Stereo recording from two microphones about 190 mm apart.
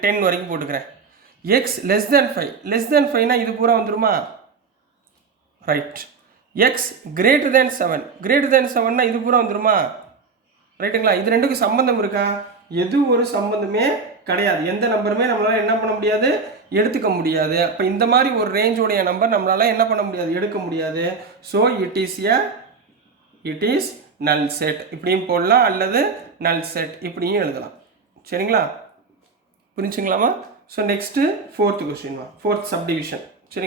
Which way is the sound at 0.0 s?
50° right (ahead or behind).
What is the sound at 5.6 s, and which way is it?
Speech, 50° right (ahead or behind).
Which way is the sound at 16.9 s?
55° right (ahead or behind).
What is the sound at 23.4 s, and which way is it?
Speech, 55° right (ahead or behind).